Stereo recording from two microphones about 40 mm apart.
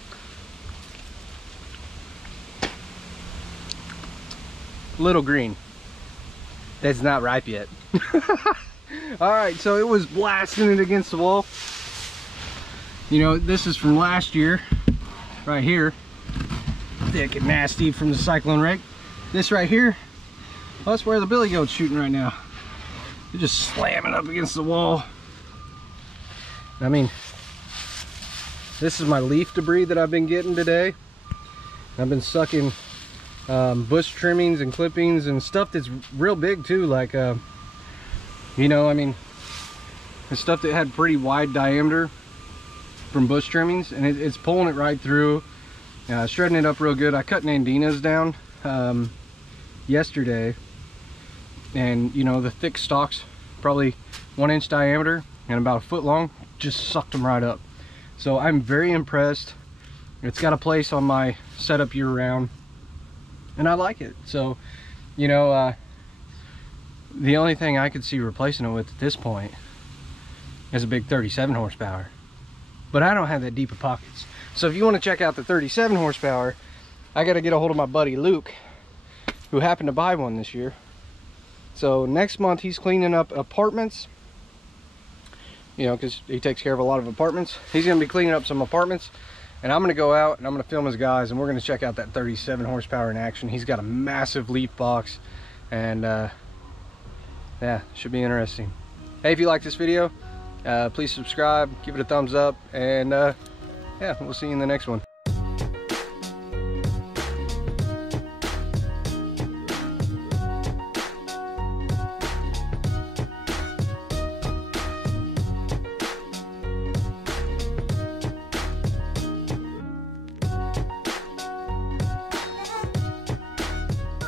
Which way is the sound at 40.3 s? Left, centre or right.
Left.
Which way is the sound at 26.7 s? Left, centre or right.
Left.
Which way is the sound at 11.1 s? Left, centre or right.
Centre.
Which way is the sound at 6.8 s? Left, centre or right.
Left.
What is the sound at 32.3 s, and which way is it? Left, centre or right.
Speech, left.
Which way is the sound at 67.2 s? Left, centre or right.
Left.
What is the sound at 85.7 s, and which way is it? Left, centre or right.
Speech, left.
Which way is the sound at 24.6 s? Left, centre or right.
Left.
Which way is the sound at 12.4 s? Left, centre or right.
Left.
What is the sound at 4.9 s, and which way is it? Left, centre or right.
Speech, left.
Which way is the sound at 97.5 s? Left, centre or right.
Left.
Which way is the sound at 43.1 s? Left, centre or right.
Left.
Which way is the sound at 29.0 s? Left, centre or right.
Centre.